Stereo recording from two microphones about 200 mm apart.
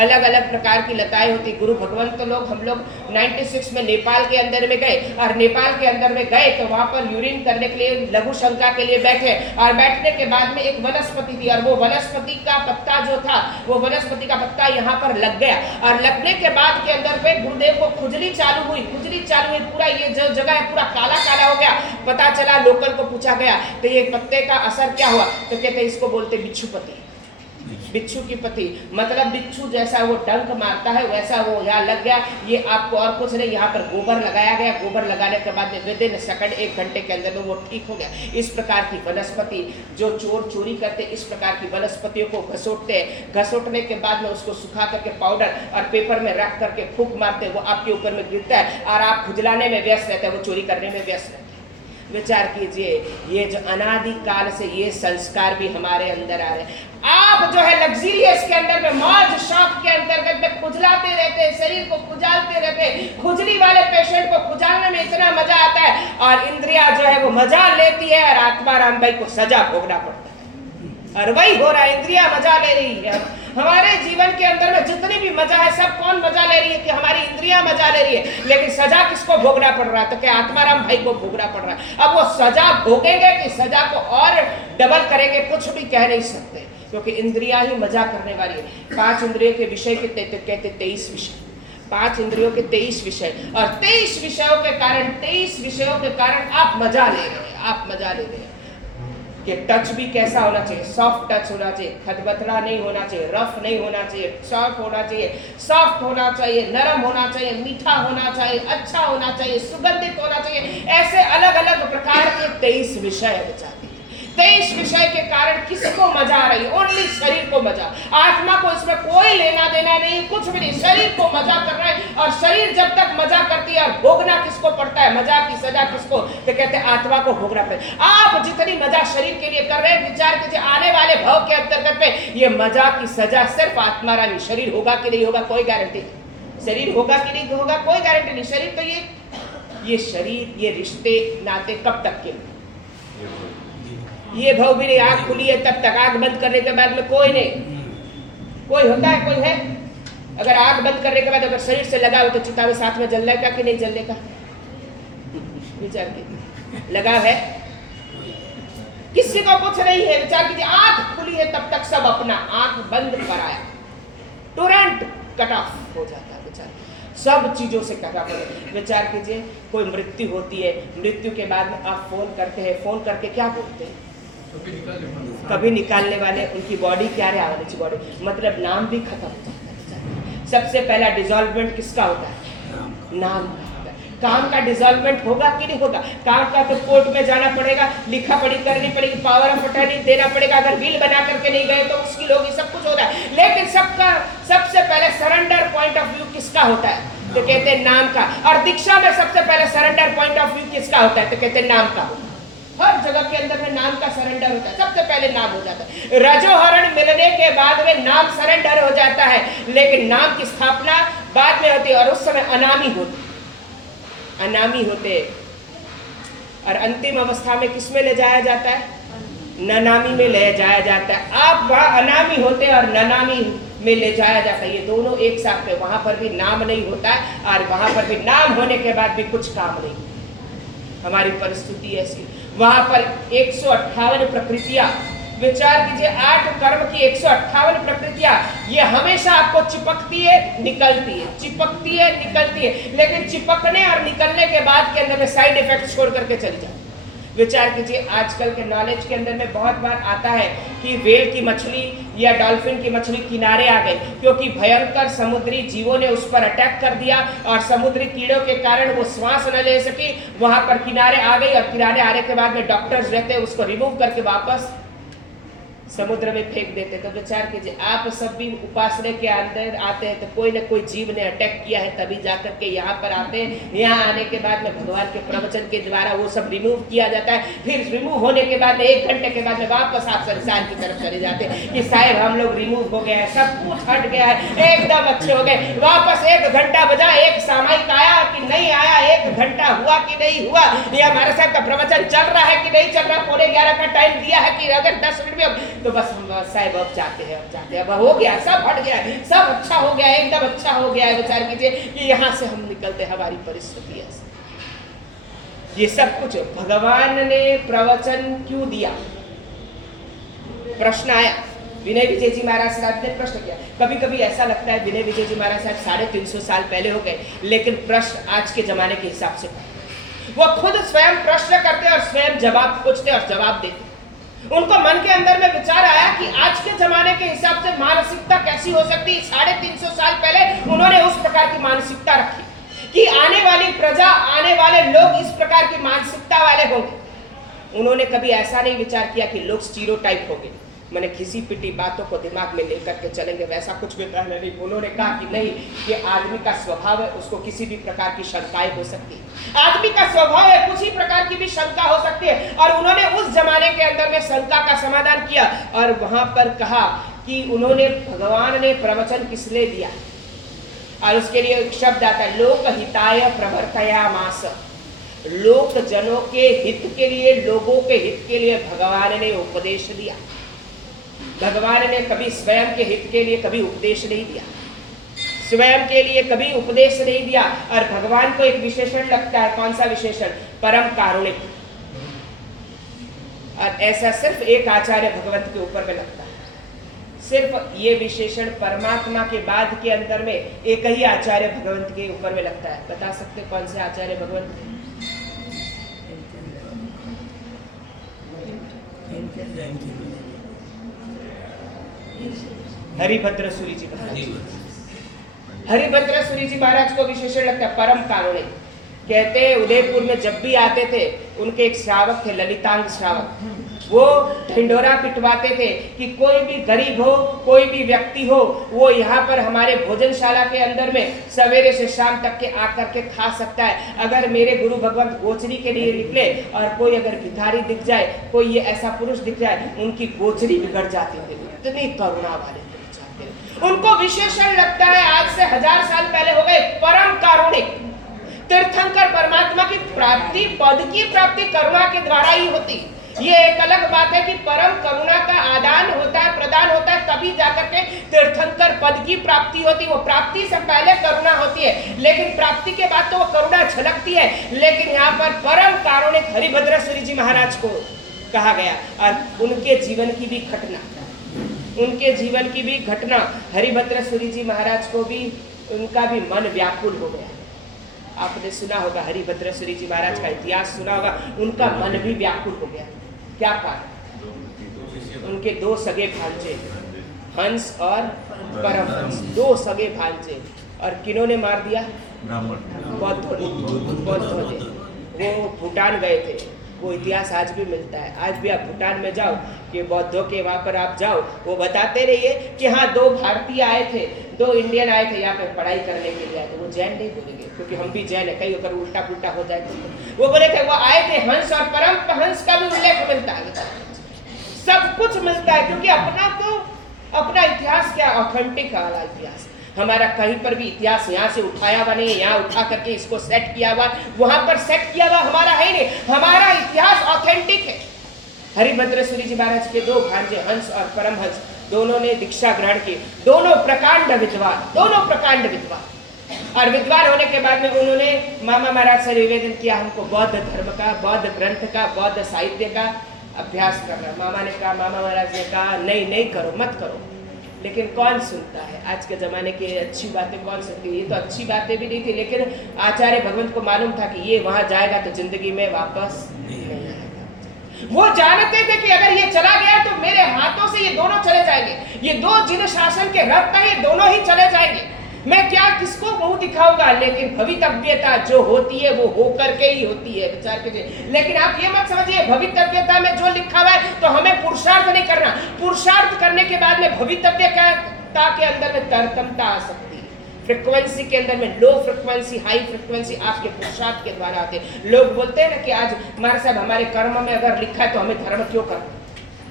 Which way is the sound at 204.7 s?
40° right (ahead or behind).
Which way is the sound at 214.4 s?
35° right (ahead or behind).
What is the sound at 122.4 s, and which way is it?
A woman's voice, 40° right (ahead or behind).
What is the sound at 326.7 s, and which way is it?
A woman's voice, 40° right (ahead or behind).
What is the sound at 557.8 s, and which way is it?
A woman's voice, 35° right (ahead or behind).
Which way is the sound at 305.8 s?
40° right (ahead or behind).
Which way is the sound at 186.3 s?
40° right (ahead or behind).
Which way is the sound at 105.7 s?
40° right (ahead or behind).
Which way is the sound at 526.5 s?
35° right (ahead or behind).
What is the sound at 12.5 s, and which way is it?
Speech, 40° right (ahead or behind).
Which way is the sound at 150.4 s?
40° right (ahead or behind).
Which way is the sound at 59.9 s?
40° right (ahead or behind).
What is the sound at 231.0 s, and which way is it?
A woman's voice, 35° right (ahead or behind).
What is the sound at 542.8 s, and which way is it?
A woman's voice, 40° right (ahead or behind).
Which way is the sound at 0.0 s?
40° right (ahead or behind).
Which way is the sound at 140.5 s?
40° right (ahead or behind).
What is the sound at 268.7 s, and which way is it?
A woman's voice, 35° right (ahead or behind).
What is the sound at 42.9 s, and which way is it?
A man's voice, 35° right (ahead or behind).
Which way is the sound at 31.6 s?
40° right (ahead or behind).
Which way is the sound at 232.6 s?
35° right (ahead or behind).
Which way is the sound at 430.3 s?
40° right (ahead or behind).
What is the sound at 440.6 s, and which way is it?
A woman's voice, 40° right (ahead or behind).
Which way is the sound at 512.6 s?
35° right (ahead or behind).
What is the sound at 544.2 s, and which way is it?
A woman's voice, 35° right (ahead or behind).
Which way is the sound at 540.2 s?
35° right (ahead or behind).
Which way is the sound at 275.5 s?
35° right (ahead or behind).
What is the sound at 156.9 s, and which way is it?
A woman's voice, 35° right (ahead or behind).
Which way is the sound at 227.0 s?
35° right (ahead or behind).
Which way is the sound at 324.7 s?
40° right (ahead or behind).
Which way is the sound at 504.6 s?
40° right (ahead or behind).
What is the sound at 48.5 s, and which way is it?
A woman's voice, 40° right (ahead or behind).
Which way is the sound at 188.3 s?
40° right (ahead or behind).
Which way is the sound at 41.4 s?
40° right (ahead or behind).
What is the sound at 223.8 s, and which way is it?
A woman's voice, 40° right (ahead or behind).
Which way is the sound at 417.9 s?
40° right (ahead or behind).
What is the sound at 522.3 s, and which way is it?
A woman's voice, 35° right (ahead or behind).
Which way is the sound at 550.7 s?
40° right (ahead or behind).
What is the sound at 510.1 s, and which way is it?
A woman's voice, 35° right (ahead or behind).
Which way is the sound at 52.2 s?
35° right (ahead or behind).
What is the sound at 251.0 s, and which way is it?
A woman's voice, 35° right (ahead or behind).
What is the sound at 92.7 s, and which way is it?
A woman's voice, 40° right (ahead or behind).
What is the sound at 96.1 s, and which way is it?
A woman's voice, 40° right (ahead or behind).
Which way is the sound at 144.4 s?
40° right (ahead or behind).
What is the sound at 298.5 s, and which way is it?
A woman's voice, 40° right (ahead or behind).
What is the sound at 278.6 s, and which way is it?
A woman's voice, 35° right (ahead or behind).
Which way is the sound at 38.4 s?
35° right (ahead or behind).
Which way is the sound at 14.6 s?
40° right (ahead or behind).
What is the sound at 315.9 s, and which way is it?
A woman's voice, 40° right (ahead or behind).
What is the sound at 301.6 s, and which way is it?
A woman's voice, 40° right (ahead or behind).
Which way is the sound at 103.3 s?
35° right (ahead or behind).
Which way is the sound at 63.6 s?
40° right (ahead or behind).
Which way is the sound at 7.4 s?
40° right (ahead or behind).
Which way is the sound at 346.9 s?
40° right (ahead or behind).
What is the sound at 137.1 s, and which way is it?
A woman's voice, 40° right (ahead or behind).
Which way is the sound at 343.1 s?
40° right (ahead or behind).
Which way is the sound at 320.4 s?
40° right (ahead or behind).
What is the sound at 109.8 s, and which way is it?
A woman's voice, 40° right (ahead or behind).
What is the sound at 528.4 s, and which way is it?
A woman's voice, 35° right (ahead or behind).